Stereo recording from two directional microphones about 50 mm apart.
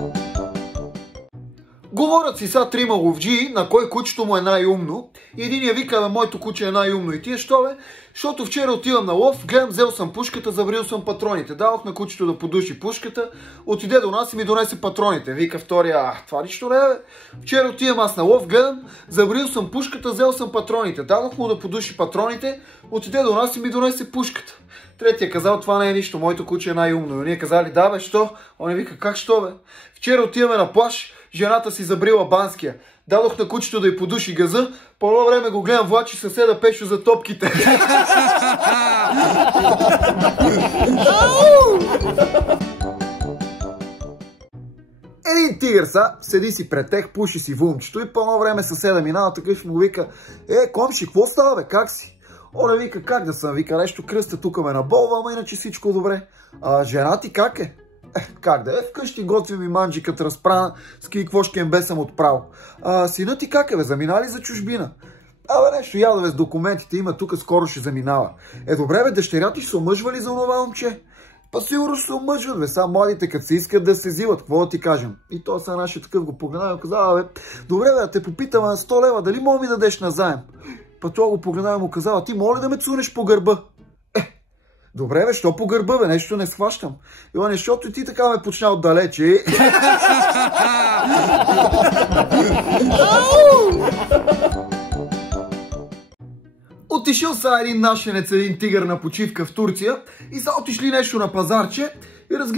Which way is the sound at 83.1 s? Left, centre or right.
Right.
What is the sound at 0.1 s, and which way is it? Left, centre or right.
Music, centre.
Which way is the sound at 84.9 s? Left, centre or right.
Right.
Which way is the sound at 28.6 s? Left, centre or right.
Centre.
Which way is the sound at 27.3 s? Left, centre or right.
Centre.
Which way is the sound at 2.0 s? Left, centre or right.
Centre.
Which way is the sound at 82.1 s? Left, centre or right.
Right.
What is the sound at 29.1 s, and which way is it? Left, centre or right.
Speech, centre.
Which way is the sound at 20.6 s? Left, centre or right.
Centre.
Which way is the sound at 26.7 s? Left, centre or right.
Centre.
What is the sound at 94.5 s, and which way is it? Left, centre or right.
Music, centre.